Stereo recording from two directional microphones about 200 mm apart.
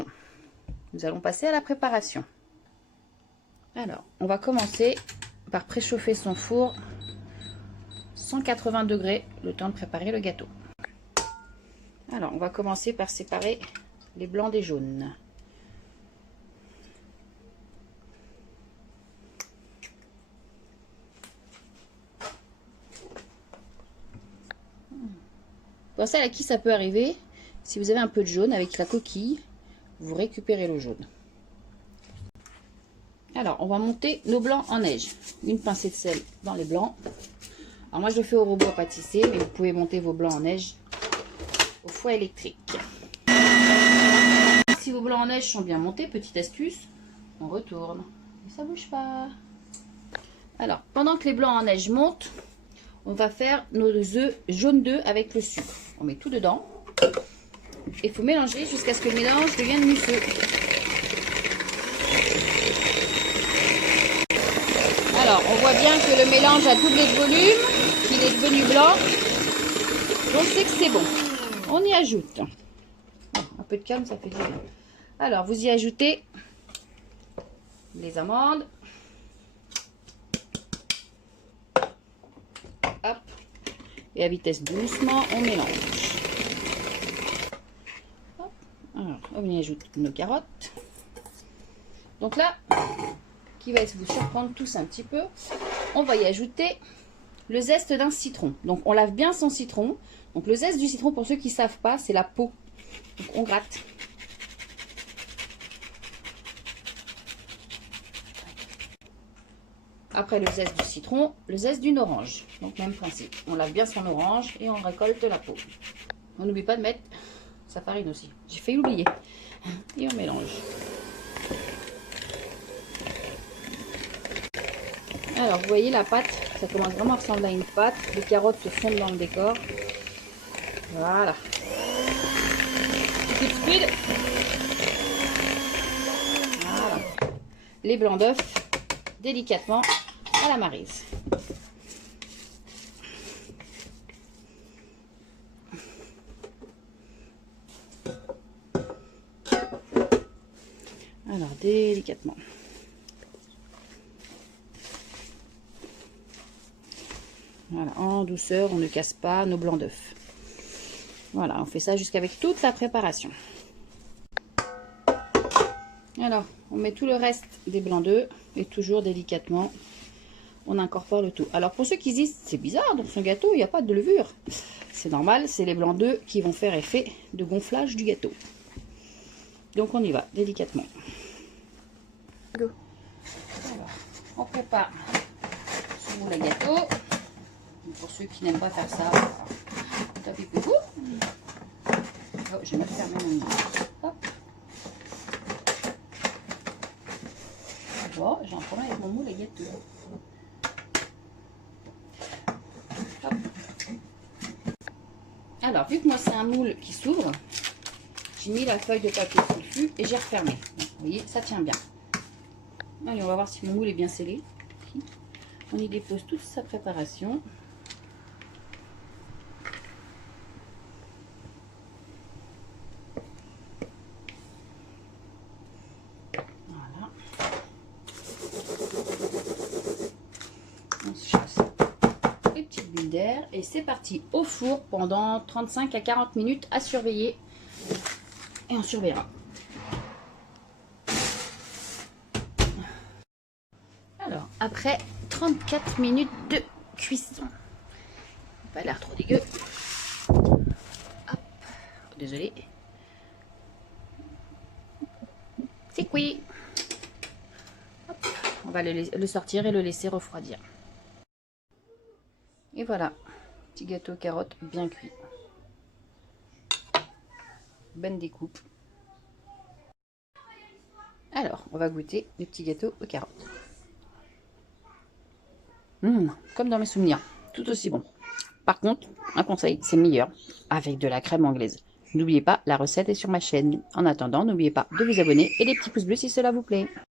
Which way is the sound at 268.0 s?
Centre (ahead or behind).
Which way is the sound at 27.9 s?
25° right (ahead or behind).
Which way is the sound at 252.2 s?
Centre (ahead or behind).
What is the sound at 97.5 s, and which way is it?
Speech, 40° right (ahead or behind).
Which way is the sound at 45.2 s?
35° right (ahead or behind).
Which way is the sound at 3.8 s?
5° right (ahead or behind).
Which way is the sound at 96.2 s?
50° right (ahead or behind).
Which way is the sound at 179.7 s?
40° right (ahead or behind).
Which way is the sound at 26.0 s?
25° right (ahead or behind).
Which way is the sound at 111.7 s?
90° right.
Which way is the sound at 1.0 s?
5° left (ahead or behind).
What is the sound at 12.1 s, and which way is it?
Speech, 30° right (ahead or behind).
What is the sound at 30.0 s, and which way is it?
Speech, 25° right (ahead or behind).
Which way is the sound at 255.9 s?
Centre (ahead or behind).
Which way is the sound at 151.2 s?
35° right (ahead or behind).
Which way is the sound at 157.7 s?
35° right (ahead or behind).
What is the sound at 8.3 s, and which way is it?
Speech, 10° right (ahead or behind).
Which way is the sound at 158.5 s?
30° right (ahead or behind).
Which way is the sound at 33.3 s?
30° right (ahead or behind).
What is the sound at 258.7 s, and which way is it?
Speech, centre (ahead or behind).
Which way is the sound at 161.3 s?
30° right (ahead or behind).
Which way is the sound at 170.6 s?
35° right (ahead or behind).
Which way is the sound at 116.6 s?
45° right (ahead or behind).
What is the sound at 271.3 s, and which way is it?
Speech, centre (ahead or behind).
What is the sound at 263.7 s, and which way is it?
Speech, centre (ahead or behind).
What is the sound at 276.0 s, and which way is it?
A woman's voice, 10° right (ahead or behind).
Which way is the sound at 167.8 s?
40° right (ahead or behind).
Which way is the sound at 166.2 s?
40° right (ahead or behind).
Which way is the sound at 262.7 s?
Centre (ahead or behind).